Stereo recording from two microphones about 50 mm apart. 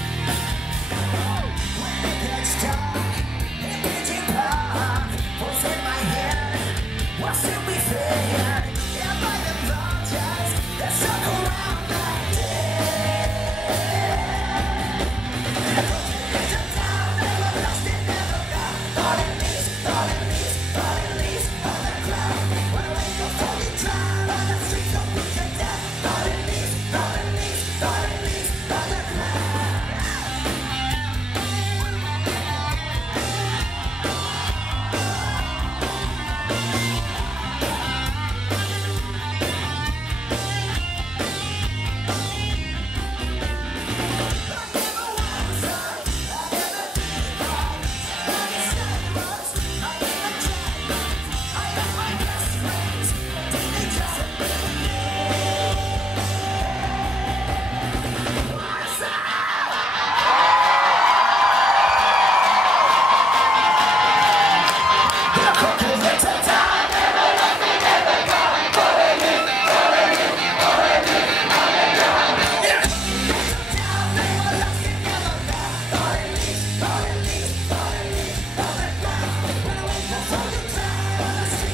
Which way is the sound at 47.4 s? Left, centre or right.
Centre.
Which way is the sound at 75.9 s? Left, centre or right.
Centre.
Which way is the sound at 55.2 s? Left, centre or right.
Centre.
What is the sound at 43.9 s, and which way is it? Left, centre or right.
Music, centre.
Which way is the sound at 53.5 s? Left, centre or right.
Centre.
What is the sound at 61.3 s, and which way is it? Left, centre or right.
Music, centre.